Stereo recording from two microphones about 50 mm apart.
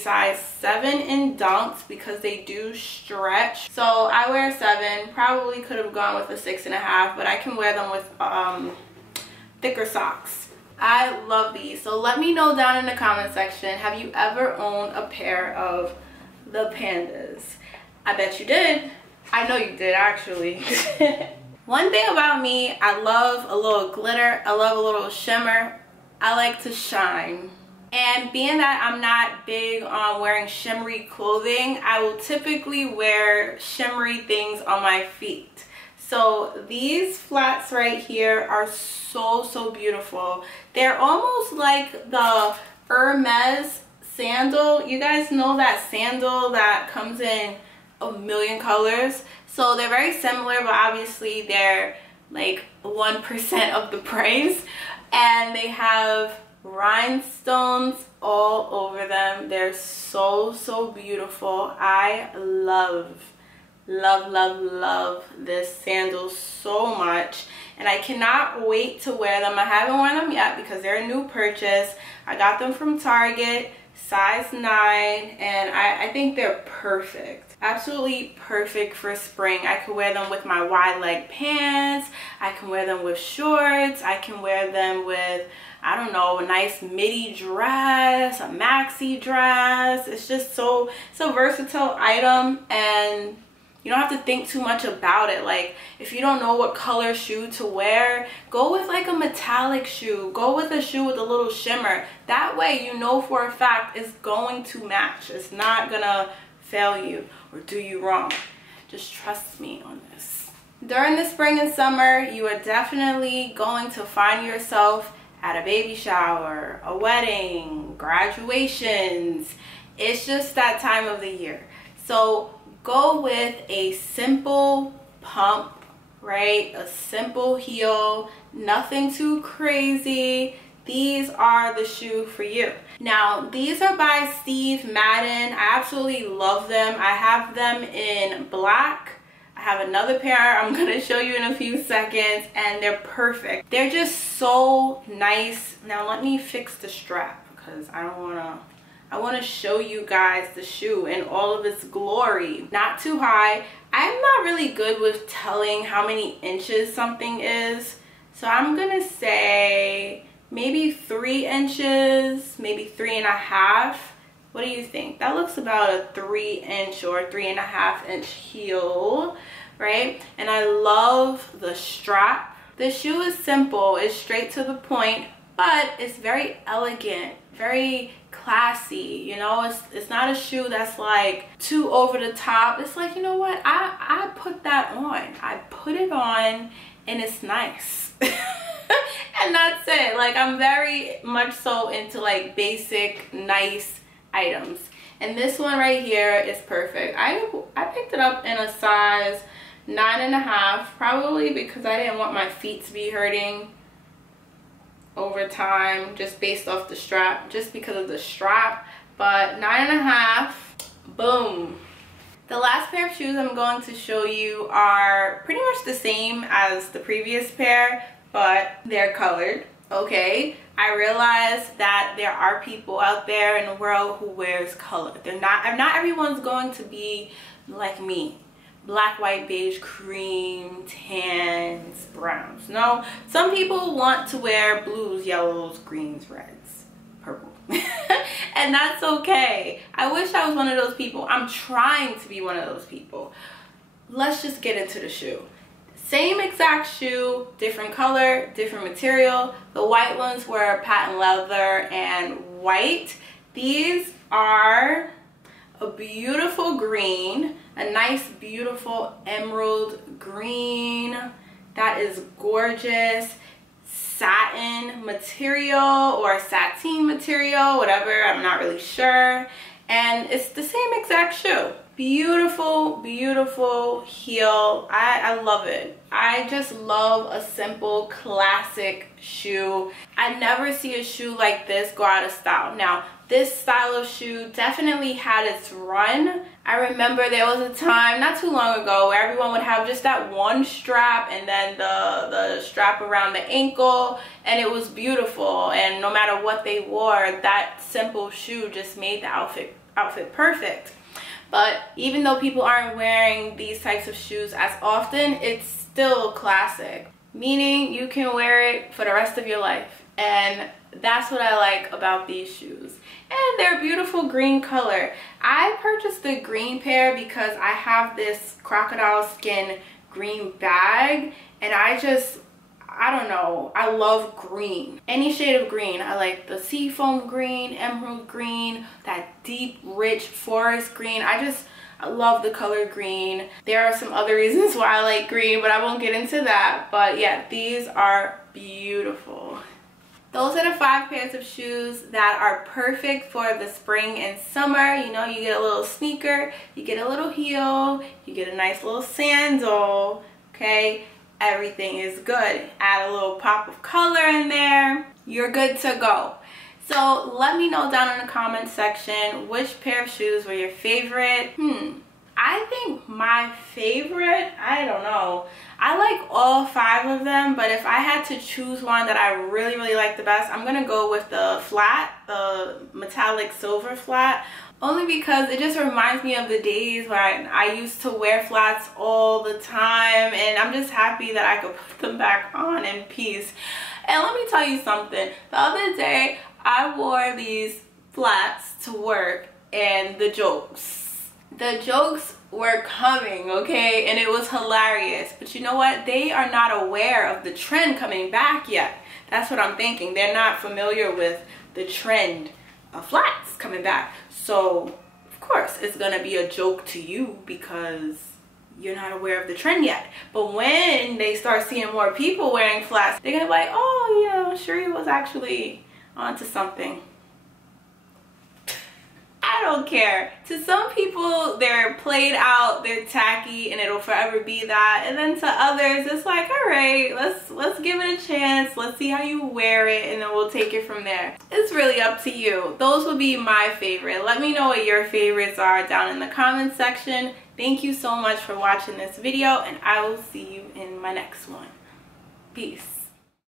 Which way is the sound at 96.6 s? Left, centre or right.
Centre.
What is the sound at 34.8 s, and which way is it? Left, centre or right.
A woman's voice, centre.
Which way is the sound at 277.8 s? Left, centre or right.
Centre.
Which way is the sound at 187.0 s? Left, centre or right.
Centre.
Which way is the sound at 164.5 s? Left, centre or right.
Centre.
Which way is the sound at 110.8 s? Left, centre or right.
Right.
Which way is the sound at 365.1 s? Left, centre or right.
Centre.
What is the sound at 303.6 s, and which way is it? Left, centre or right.
Speech, centre.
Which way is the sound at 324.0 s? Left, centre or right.
Centre.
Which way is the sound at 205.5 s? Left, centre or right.
Centre.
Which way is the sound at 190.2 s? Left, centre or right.
Centre.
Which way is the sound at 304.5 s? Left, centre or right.
Centre.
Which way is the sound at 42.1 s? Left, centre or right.
Centre.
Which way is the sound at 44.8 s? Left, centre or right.
Centre.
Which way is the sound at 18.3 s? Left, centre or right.
Centre.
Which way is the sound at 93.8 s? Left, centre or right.
Centre.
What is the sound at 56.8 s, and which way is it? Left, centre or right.
A woman's voice, left.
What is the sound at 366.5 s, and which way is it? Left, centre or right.
A woman's voice, centre.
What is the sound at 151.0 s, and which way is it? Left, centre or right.
Speech, centre.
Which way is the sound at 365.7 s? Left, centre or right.
Centre.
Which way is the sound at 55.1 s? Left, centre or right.
Left.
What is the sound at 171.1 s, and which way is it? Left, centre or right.
A woman's voice, centre.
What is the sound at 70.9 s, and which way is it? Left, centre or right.
Speech, centre.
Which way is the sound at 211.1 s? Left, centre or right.
Centre.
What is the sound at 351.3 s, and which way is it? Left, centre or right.
A woman's voice, centre.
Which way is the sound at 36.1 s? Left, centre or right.
Centre.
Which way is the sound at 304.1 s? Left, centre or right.
Centre.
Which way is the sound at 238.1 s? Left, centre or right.
Centre.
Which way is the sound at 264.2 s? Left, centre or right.
Centre.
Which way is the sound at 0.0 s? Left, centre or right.
Centre.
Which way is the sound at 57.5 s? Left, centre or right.
Centre.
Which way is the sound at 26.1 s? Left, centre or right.
Centre.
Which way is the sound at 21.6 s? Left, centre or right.
Centre.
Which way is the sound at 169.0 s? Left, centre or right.
Centre.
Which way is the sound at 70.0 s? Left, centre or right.
Centre.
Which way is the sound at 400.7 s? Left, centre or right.
Centre.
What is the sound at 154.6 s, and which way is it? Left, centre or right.
Speech, centre.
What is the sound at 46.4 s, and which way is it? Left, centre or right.
A woman's voice, centre.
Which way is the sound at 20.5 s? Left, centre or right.
Left.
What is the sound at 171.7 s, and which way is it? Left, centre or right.
Speech, centre.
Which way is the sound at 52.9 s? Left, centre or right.
Centre.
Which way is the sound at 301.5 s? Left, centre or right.
Centre.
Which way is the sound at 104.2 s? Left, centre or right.
Centre.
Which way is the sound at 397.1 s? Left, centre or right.
Centre.